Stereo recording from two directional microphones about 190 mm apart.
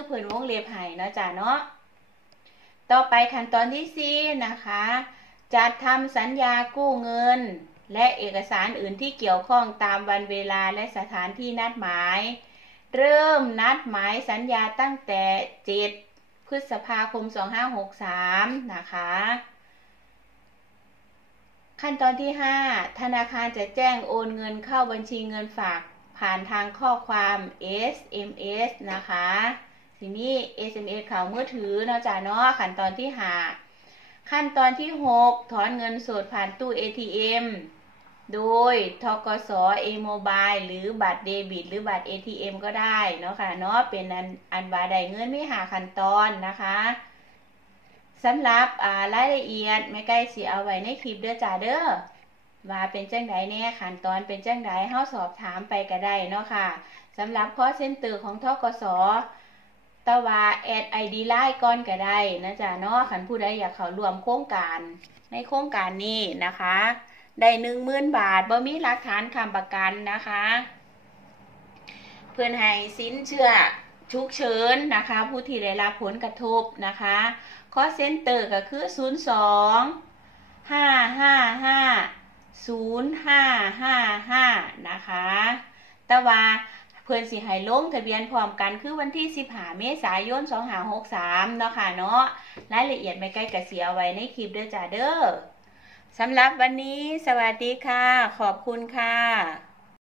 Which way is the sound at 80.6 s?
15° right (ahead or behind).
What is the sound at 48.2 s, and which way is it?
A woman's voice, 15° right (ahead or behind).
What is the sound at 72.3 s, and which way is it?
A woman's voice, 10° left (ahead or behind).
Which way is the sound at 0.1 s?
15° right (ahead or behind).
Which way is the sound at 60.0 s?
15° right (ahead or behind).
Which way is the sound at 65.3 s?
5° right (ahead or behind).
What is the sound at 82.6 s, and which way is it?
A woman's voice, 15° right (ahead or behind).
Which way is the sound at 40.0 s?
15° right (ahead or behind).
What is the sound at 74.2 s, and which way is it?
A woman's voice, centre (ahead or behind).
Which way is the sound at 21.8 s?
15° right (ahead or behind).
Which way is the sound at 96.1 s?
Centre (ahead or behind).